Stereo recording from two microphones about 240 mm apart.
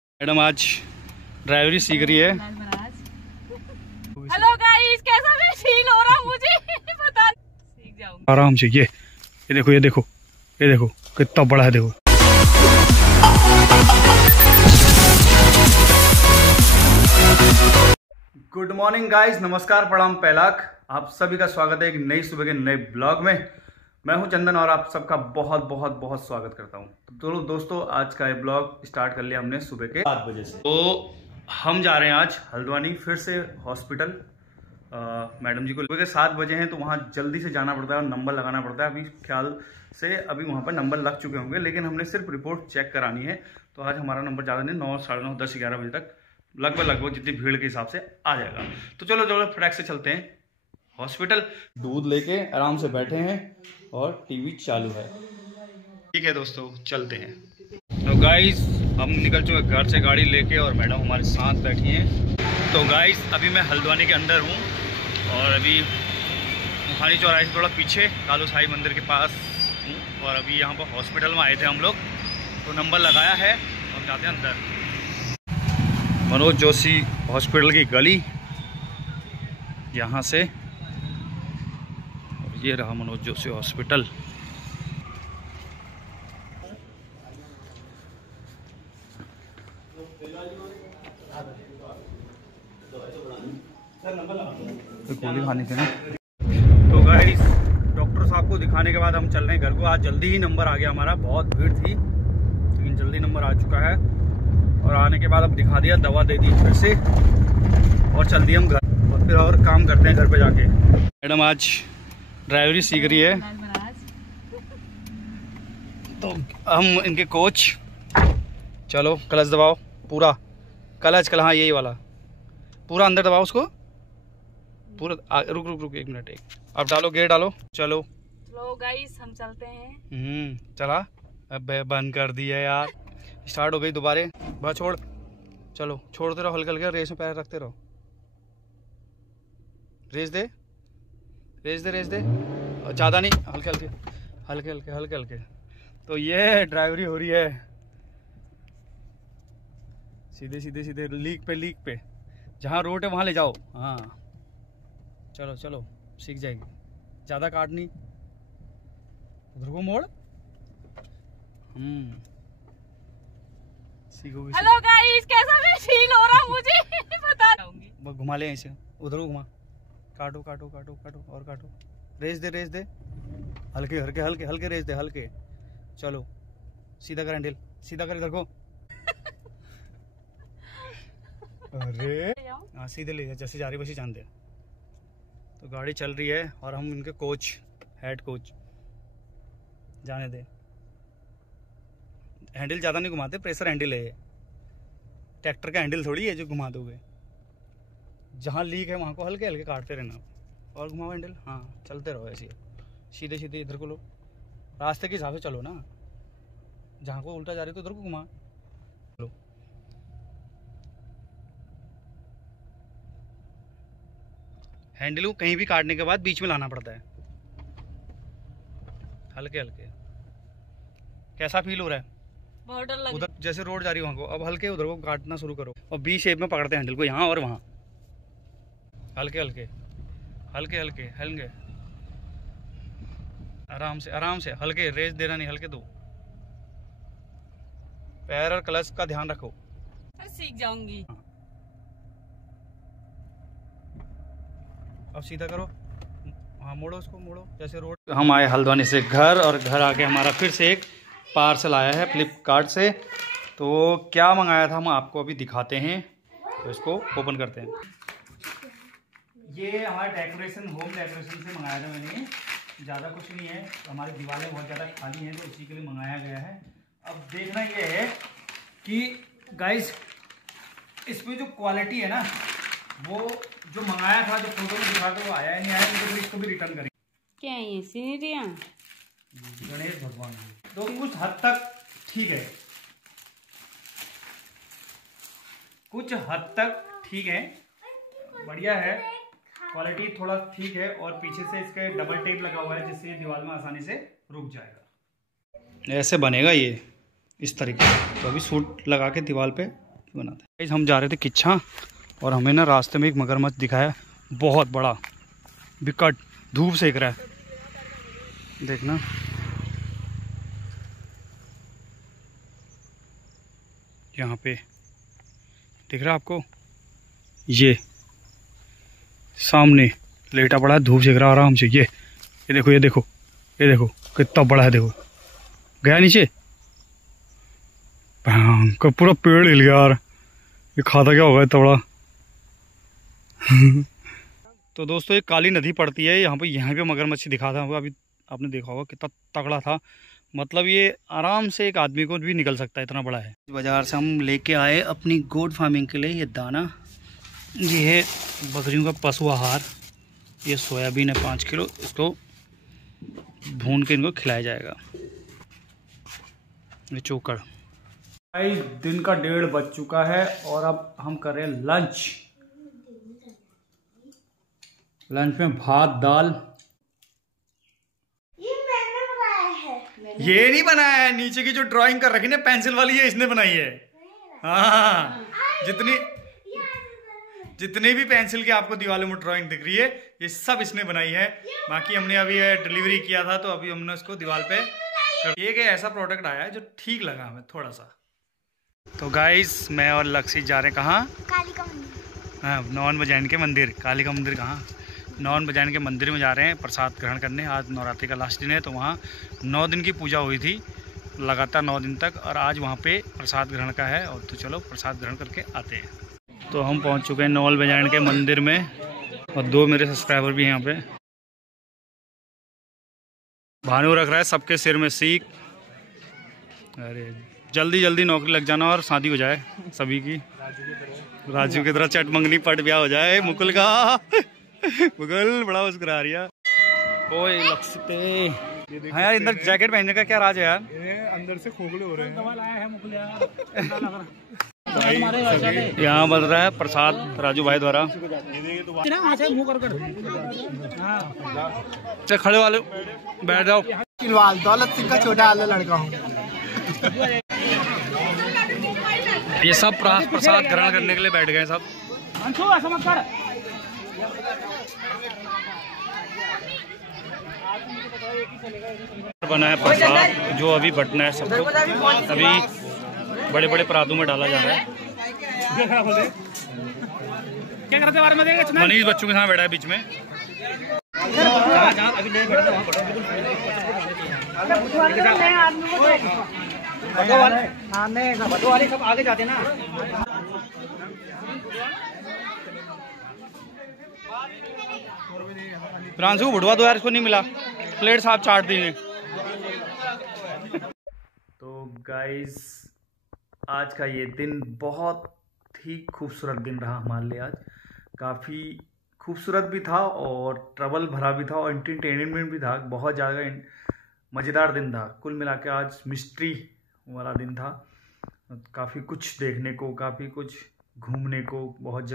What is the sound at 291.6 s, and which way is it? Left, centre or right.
Speech, centre.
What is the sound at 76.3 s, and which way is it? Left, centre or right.
Speech, centre.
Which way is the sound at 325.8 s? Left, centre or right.
Centre.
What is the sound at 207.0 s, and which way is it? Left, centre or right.
A man's voice, left.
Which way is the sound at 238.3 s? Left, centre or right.
Centre.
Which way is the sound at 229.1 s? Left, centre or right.
Centre.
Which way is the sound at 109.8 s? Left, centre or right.
Centre.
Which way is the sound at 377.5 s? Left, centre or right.
Centre.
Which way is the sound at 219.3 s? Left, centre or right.
Centre.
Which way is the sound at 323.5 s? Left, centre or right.
Centre.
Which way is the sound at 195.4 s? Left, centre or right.
Centre.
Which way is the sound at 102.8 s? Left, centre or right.
Centre.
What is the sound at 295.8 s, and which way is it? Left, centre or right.
Speech, centre.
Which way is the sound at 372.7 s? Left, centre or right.
Centre.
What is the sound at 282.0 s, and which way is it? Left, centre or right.
Frying, centre.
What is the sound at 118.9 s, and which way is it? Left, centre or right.
Speech, centre.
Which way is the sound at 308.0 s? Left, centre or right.
Left.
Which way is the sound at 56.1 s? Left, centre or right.
Centre.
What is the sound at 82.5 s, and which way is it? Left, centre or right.
Speech, centre.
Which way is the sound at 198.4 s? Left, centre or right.
Centre.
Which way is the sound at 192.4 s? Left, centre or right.
Centre.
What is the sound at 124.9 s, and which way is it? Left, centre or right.
Speech, centre.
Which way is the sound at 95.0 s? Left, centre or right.
Centre.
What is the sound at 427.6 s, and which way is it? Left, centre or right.
A child's voice, left.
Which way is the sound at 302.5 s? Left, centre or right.
Centre.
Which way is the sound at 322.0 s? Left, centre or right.
Centre.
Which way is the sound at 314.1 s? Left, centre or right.
Centre.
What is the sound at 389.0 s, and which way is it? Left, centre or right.
Speech, centre.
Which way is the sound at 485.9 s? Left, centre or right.
Centre.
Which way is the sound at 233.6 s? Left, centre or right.
Centre.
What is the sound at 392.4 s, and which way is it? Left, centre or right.
Speech, centre.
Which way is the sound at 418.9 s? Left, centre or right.
Centre.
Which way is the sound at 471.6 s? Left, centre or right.
Left.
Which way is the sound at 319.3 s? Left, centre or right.
Centre.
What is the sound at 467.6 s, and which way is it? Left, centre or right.
A man's voice, left.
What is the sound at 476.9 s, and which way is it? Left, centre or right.
Speech, centre.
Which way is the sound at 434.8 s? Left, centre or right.
Left.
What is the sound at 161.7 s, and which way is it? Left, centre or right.
Speech, left.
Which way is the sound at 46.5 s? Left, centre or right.
Centre.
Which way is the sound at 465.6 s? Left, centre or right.
Left.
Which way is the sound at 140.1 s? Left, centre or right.
Centre.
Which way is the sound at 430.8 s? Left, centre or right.
Left.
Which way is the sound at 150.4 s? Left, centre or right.
Centre.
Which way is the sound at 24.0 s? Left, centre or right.
Centre.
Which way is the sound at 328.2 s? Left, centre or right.
Centre.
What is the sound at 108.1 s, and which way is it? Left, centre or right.
Speech, centre.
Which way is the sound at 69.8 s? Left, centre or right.
Centre.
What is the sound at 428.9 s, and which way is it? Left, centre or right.
Speech, centre.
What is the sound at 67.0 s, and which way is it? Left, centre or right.
A man's voice, centre.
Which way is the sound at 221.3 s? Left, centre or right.
Centre.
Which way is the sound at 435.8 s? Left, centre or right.
Centre.